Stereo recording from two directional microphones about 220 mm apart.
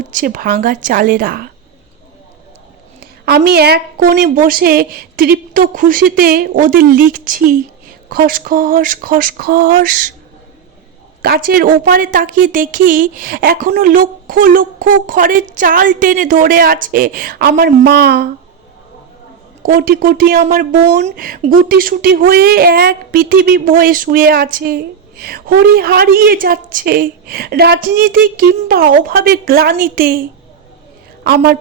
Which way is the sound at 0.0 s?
35° right (ahead or behind).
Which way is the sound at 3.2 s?
45° right (ahead or behind).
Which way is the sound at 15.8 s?
40° right (ahead or behind).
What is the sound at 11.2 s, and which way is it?
A woman's voice, 40° right (ahead or behind).